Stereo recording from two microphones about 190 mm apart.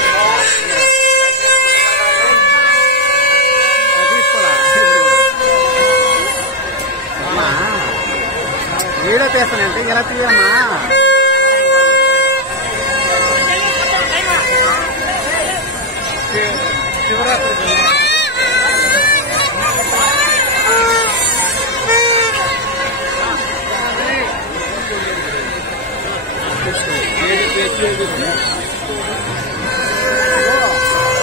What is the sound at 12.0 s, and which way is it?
Wind instrument, 65° left (ahead or behind).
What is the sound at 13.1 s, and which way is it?
Bagpipes, 55° right (ahead or behind).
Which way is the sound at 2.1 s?
65° left (ahead or behind).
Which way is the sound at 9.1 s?
15° right (ahead or behind).